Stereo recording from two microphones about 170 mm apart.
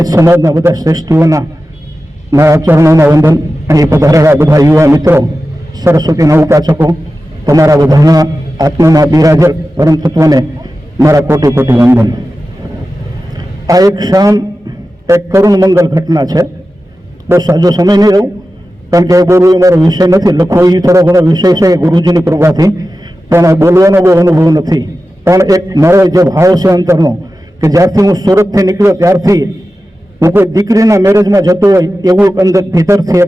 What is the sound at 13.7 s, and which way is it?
A man's voice, 20° right (ahead or behind).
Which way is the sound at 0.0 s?
20° right (ahead or behind).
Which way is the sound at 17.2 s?
15° right (ahead or behind).